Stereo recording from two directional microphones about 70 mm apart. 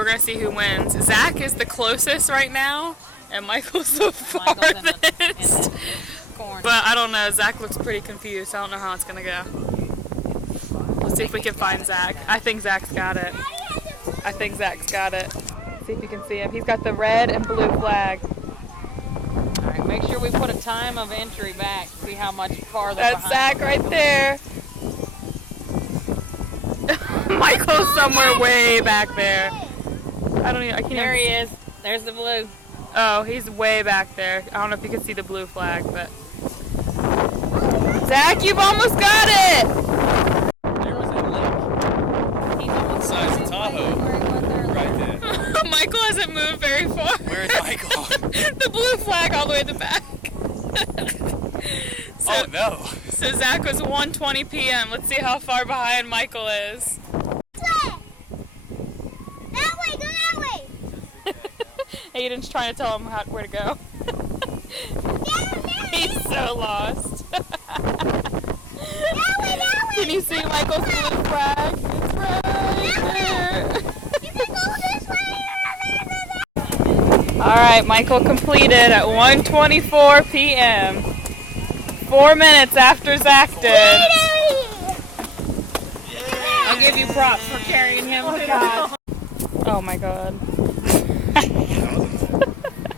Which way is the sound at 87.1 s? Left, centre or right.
Right.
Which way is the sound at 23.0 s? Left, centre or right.
Centre.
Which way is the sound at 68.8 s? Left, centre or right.
Centre.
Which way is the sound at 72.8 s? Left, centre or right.
Centre.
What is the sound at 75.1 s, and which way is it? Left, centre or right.
Meow, centre.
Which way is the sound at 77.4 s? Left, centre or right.
Centre.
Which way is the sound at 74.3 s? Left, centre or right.
Centre.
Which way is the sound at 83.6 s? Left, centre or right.
Centre.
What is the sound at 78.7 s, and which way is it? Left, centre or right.
Speech, right.